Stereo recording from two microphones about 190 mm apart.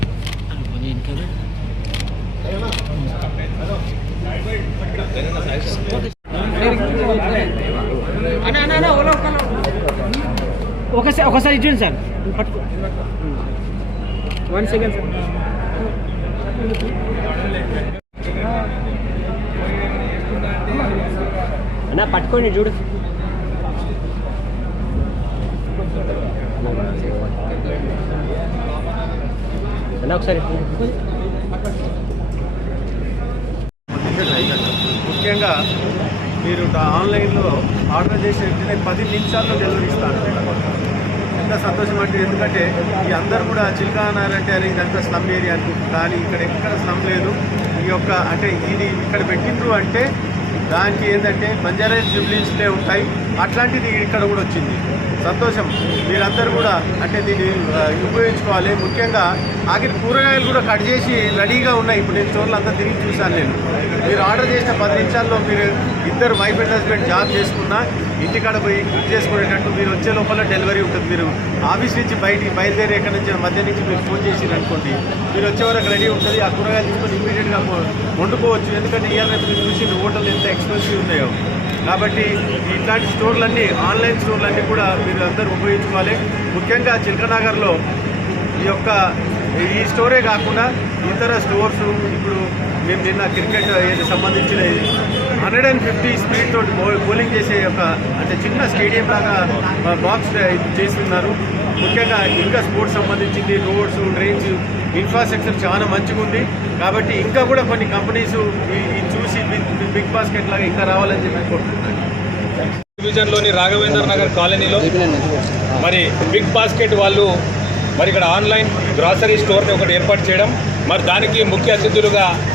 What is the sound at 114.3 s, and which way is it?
Speech, 5° right (ahead or behind).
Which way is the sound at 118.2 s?
Centre (ahead or behind).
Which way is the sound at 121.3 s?
35° left (ahead or behind).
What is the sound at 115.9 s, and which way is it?
Speech, 5° right (ahead or behind).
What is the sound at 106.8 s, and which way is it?
Speech, centre (ahead or behind).